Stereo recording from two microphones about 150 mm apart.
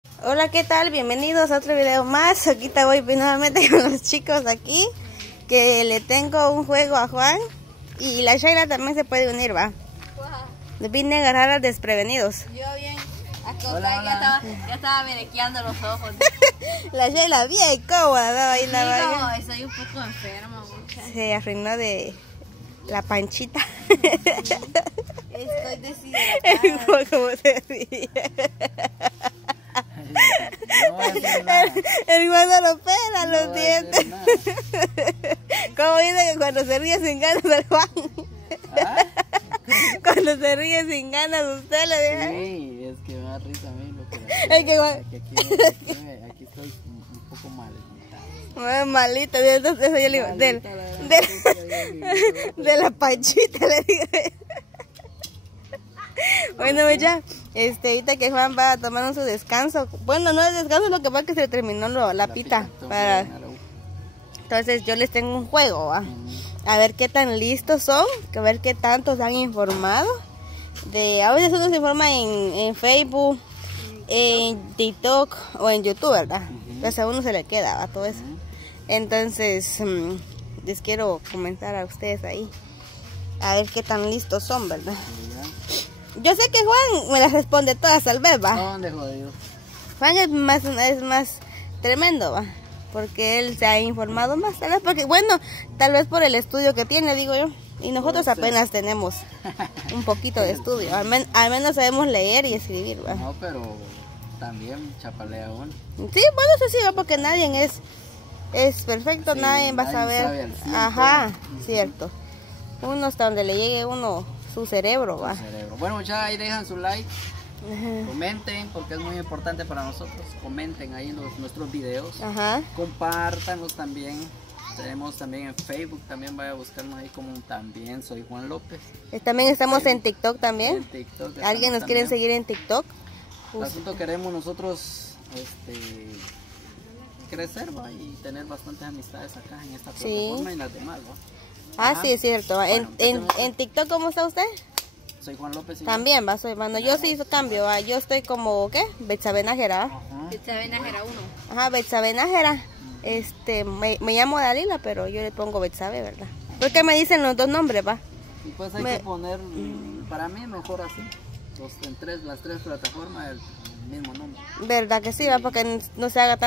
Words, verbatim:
Hola, ¿qué tal? Bienvenidos a otro video más. Ahorita voy nuevamente con los chicos aquí, que le tengo un juego a Juan. Y la Shaira también se puede unir, va. Wow. Vine a agarrar a desprevenidos. Yo bien, acostada, ya estaba, ya estaba merequeando los ojos. La Shaira bien cómoda, ahí la vaina. No, estoy un poco enferma, mucha. Se arruinó de la panchita. Estoy deshidratada. ¿Cómo se ríe? No el, el guano lo pela no los dientes. Como dice que cuando se ríe sin ganas el Juan. ¿Ah? Cuando se ríe sin ganas usted le deja. Sí, es que me da risa a mí lo que, es que, es que aquí, aquí estoy un poco malita. No, malita, entonces yo le digo, de, de, de la panchita le digo. Bueno, ya, este, ahorita que Juan va a tomar su descanso. Bueno, no es descanso, lo que pasa es que se le terminó lo, la, la pita. pita para... Entonces yo les tengo un juego, ¿va? A ver qué tan listos son, a ver qué tanto se han informado. De, a veces uno se informa en, en Facebook, en TikTok o en YouTube, ¿verdad? Entonces a uno se le queda, ¿va? Todo eso. Entonces, mmm, les quiero comentar a ustedes ahí. A ver qué tan listos son, ¿verdad? Yo sé que Juan me las responde todas al vez, va. ¿Dónde jodido? Juan es más, es más tremendo, va. Porque él se ha informado más, tal vez porque, bueno, tal vez por el estudio que tiene, digo yo. Y nosotros apenas tenemos un poquito de estudio. Al, men al menos sabemos leer y escribir, va. No, pero también chapalea uno. Sí, bueno, eso sí, va, porque nadie es, es perfecto, sí, nadie va a saber. Ajá, cierto. Uno hasta donde le llegue uno... Su cerebro, va. Su cerebro. Bueno, muchachos, ahí dejan su like. Ajá. Comenten, porque es muy importante para nosotros. Comenten ahí los, nuestros videos. Ajá. Compártanlos también. Tenemos también en Facebook. También vaya a buscarnos ahí como también soy Juan López. También estamos en, en TikTok también. En TikTok ¿Alguien nos quiere seguir en TikTok? El asunto queremos nosotros este, crecer, va, y tener bastantes amistades acá en esta plataforma, sí. Y las demás, va. Ah, ajá. Sí, es cierto. Bueno, en, en, en TikTok, ¿cómo está usted? Soy Juan López. También, va, soy Bueno, yo sí hizo cambio, va. Yo estoy como, ¿qué? Betsabe Nájera. Betsabe Nájera uno. Ajá, Betsabe Nájera. Este, me, me llamo Dalila, pero yo le pongo Betsabe, ¿verdad? Porque me dicen los dos nombres, va. Y pues hay me... que poner, para mí mejor así. Los, en tres, las tres plataformas, el mismo nombre. ¿Verdad que sí, va? Porque no se haga tan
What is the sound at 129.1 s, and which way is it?
Speech, 25° left (ahead or behind).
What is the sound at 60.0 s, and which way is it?
Speech, 40° left (ahead or behind).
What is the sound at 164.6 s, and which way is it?
Speech, 25° left (ahead or behind).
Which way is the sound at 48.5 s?
20° left (ahead or behind).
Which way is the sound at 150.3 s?
55° left (ahead or behind).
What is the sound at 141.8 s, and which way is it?
Speech, 30° left (ahead or behind).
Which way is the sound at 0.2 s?
15° left (ahead or behind).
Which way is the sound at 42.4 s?
5° left (ahead or behind).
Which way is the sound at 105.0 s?
5° left (ahead or behind).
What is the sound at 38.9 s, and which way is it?
Chicken, 20° left (ahead or behind).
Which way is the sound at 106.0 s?
25° left (ahead or behind).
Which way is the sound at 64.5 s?
20° left (ahead or behind).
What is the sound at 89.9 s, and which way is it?
Speech, 25° left (ahead or behind).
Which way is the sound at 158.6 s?
5° right (ahead or behind).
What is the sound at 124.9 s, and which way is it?
Speech, 5° left (ahead or behind).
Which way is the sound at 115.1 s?
15° left (ahead or behind).